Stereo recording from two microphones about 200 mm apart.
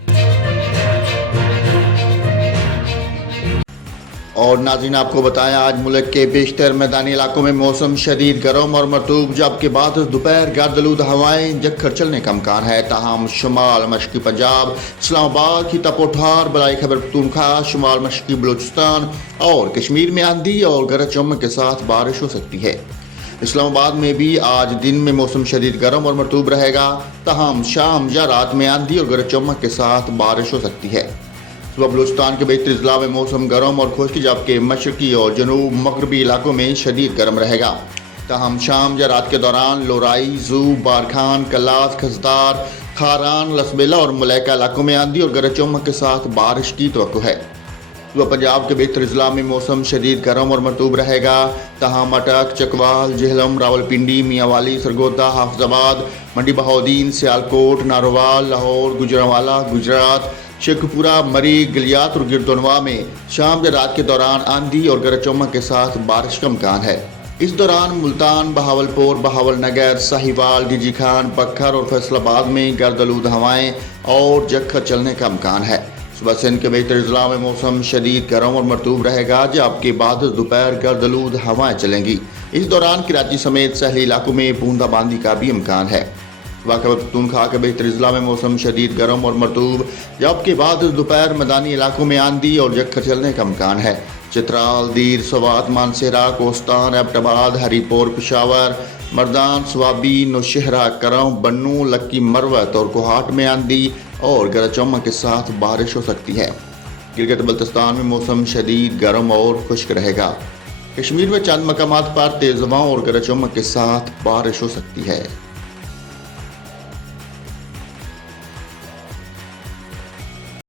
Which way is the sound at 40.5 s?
45° left (ahead or behind).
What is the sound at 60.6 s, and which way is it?
Speech, 45° left (ahead or behind).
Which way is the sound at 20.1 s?
45° left (ahead or behind).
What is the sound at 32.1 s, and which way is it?
Speech, 45° left (ahead or behind).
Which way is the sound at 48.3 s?
45° left (ahead or behind).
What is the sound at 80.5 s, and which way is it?
A man's voice, 45° left (ahead or behind).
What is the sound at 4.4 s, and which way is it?
A man's voice, 40° left (ahead or behind).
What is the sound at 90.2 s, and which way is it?
A man's voice, 45° left (ahead or behind).